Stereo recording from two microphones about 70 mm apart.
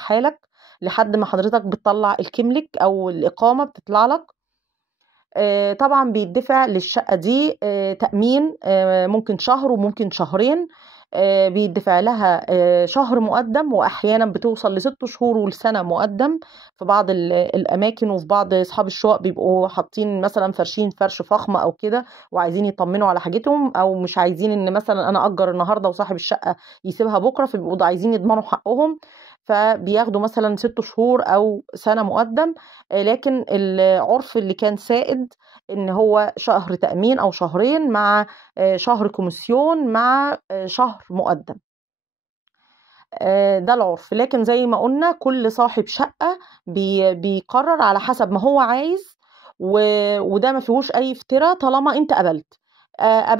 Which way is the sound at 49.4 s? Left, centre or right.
Right.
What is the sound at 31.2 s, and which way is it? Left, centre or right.
A woman's voice, right.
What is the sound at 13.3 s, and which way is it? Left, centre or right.
Speech, right.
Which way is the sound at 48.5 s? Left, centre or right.
Right.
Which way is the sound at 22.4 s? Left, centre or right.
Right.